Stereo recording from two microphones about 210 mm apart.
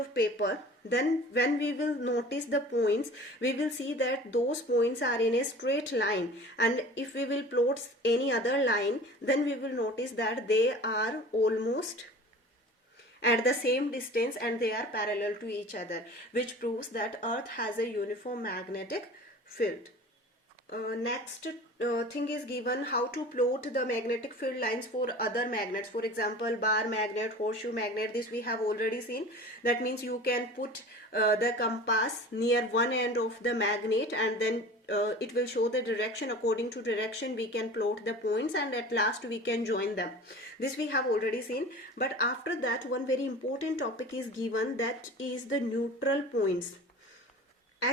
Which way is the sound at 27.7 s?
50° left (ahead or behind).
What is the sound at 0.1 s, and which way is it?
Speech, 50° left (ahead or behind).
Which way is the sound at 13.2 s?
50° left (ahead or behind).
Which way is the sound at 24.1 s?
45° left (ahead or behind).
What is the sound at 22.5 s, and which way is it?
Speech, 45° left (ahead or behind).